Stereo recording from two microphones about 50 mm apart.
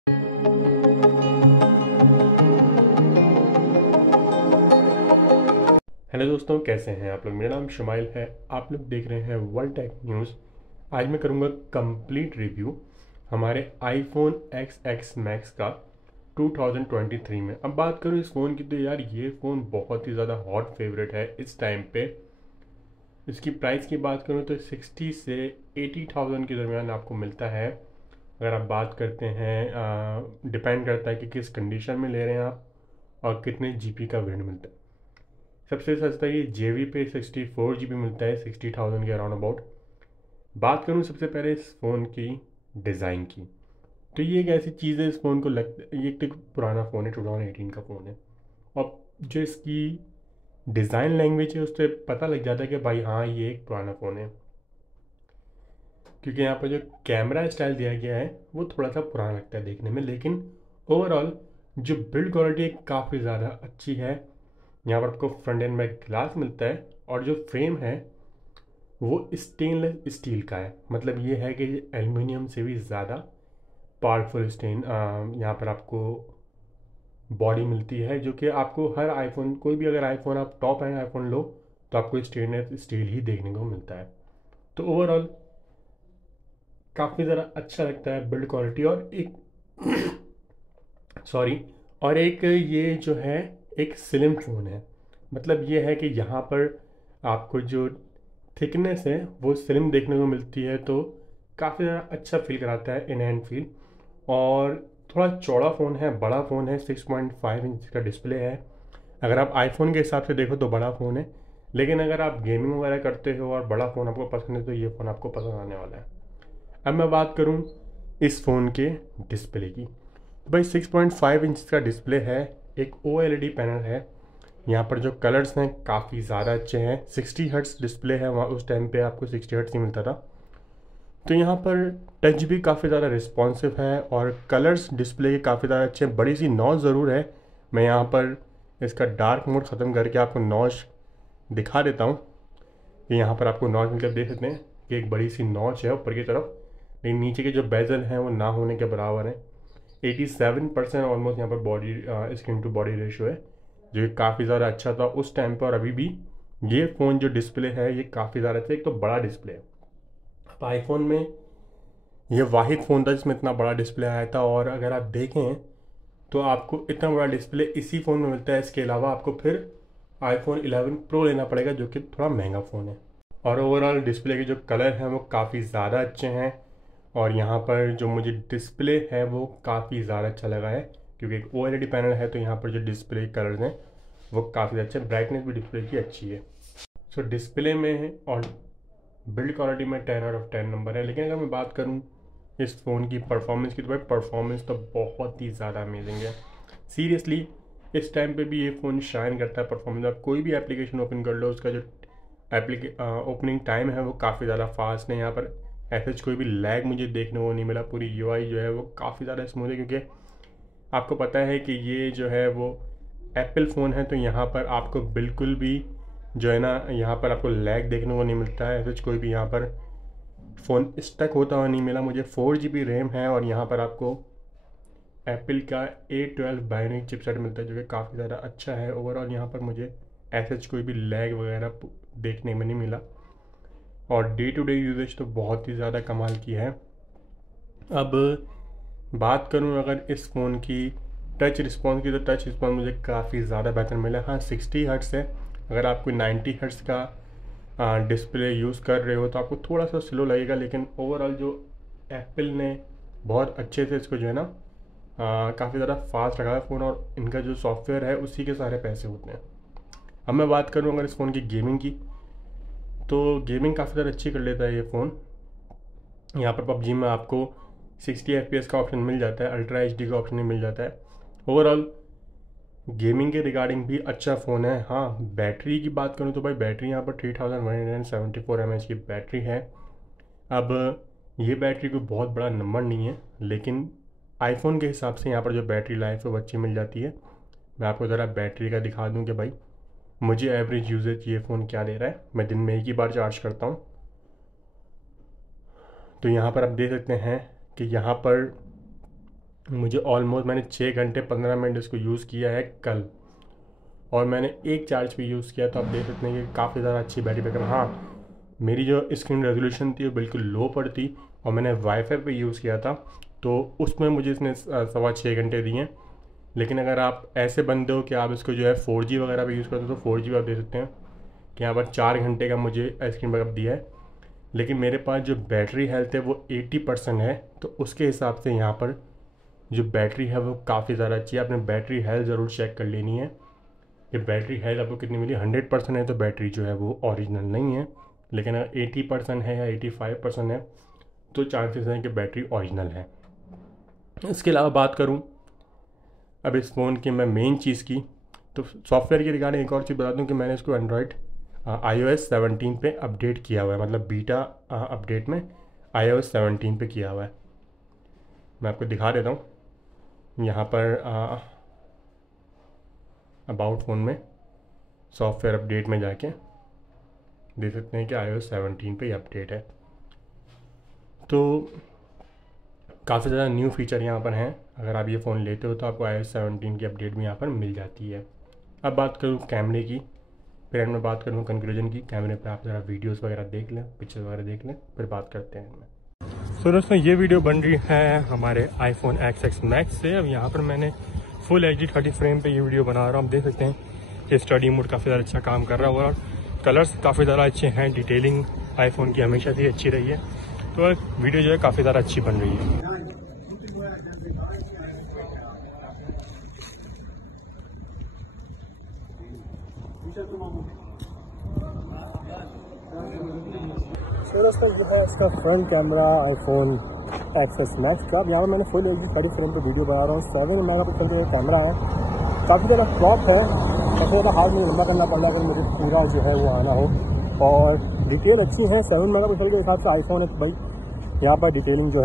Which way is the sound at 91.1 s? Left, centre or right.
Right.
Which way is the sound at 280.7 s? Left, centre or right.
Right.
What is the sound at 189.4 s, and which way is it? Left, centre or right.
Speech, right.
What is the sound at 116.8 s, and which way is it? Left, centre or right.
Speech, right.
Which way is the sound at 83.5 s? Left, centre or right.
Right.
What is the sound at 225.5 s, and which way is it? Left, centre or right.
Speech, right.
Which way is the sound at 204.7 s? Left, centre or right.
Right.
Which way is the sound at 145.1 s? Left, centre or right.
Right.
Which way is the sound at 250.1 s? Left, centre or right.
Right.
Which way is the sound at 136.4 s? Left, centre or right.
Right.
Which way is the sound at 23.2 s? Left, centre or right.
Right.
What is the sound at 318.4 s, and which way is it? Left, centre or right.
Speech, right.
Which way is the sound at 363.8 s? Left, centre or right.
Right.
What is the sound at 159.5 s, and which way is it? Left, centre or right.
Speech, right.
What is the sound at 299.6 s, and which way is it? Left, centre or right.
Speech, right.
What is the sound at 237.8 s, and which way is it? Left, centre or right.
Speech, right.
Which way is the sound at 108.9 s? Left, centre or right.
Right.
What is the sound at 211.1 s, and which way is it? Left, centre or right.
Speech, right.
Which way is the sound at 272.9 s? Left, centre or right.
Right.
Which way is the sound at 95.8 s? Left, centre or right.
Right.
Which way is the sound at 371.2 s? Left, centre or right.
Right.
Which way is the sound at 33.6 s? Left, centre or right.
Right.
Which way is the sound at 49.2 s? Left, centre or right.
Right.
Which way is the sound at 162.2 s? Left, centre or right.
Right.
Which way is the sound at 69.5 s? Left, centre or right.
Right.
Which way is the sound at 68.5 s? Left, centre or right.
Right.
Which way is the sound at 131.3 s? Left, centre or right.
Right.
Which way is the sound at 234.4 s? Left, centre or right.
Right.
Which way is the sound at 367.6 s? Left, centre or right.
Right.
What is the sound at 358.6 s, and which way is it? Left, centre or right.
Speech, right.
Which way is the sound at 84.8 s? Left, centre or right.
Right.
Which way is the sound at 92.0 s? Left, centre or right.
Right.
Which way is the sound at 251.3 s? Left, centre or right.
Centre.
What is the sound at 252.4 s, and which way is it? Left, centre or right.
Speech, right.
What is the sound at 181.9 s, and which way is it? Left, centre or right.
Speech, right.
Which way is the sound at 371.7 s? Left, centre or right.
Centre.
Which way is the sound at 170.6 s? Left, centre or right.
Right.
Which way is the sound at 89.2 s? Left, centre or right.
Centre.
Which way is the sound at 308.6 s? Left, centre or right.
Right.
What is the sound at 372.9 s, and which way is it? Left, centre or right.
Speech, right.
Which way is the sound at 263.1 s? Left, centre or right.
Right.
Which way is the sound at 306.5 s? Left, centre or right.
Right.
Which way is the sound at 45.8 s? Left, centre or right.
Right.